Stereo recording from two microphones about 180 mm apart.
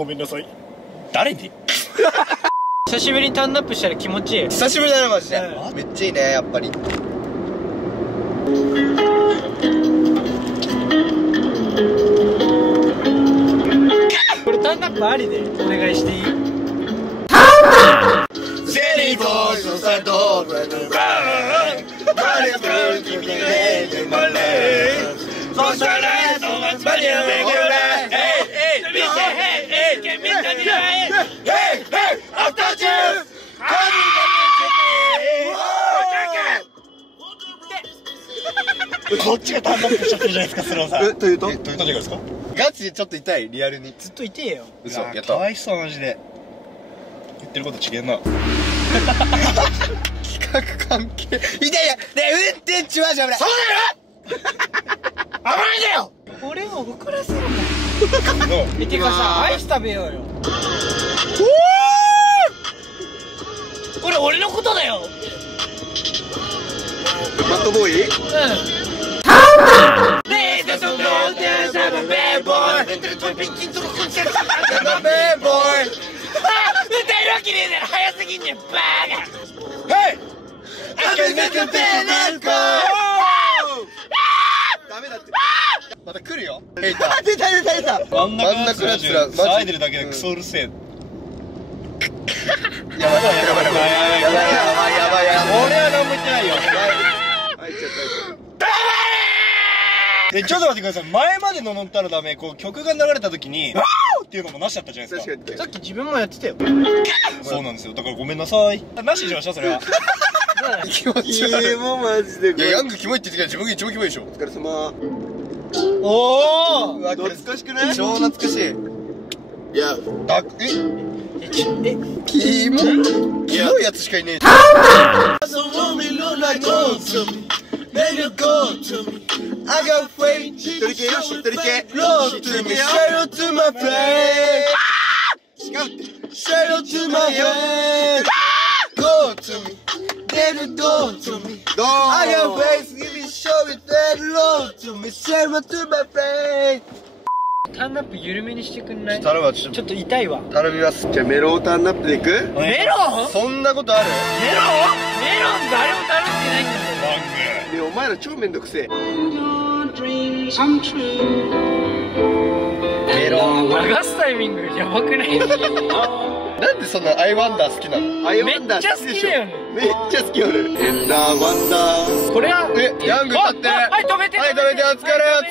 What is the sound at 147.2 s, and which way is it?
Beep, centre (ahead or behind).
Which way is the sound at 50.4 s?
Centre (ahead or behind).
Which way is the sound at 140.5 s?
Centre (ahead or behind).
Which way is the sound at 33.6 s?
Centre (ahead or behind).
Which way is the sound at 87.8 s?
Centre (ahead or behind).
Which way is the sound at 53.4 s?
Centre (ahead or behind).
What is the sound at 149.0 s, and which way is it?
Speech, 5° right (ahead or behind).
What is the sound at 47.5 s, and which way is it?
Speech, centre (ahead or behind).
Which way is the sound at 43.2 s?
20° right (ahead or behind).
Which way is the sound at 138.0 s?
Centre (ahead or behind).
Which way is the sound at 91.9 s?
Centre (ahead or behind).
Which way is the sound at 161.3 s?
Centre (ahead or behind).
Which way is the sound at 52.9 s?
20° right (ahead or behind).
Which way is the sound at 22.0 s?
Centre (ahead or behind).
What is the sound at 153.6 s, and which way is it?
Speech, centre (ahead or behind).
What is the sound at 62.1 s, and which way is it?
Music, centre (ahead or behind).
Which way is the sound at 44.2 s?
Centre (ahead or behind).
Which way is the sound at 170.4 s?
5° right (ahead or behind).